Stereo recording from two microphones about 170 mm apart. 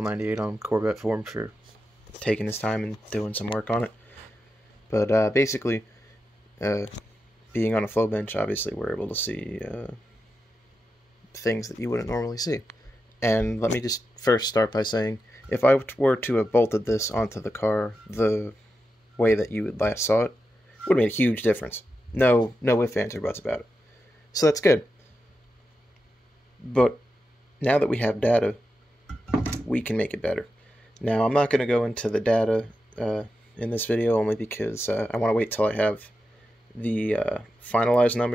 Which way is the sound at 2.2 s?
10° left (ahead or behind).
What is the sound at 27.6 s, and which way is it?
Speech, 10° left (ahead or behind).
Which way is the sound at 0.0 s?
5° right (ahead or behind).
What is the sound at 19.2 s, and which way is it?
Speech, 15° left (ahead or behind).